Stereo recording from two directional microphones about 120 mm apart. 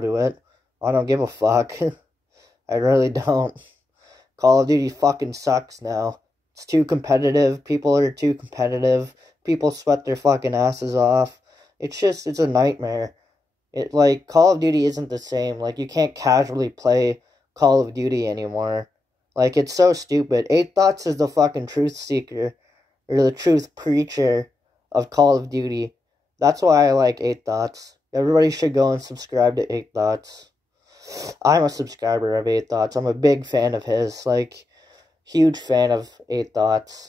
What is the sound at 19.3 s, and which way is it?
Speech, 30° right (ahead or behind).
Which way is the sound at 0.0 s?
25° right (ahead or behind).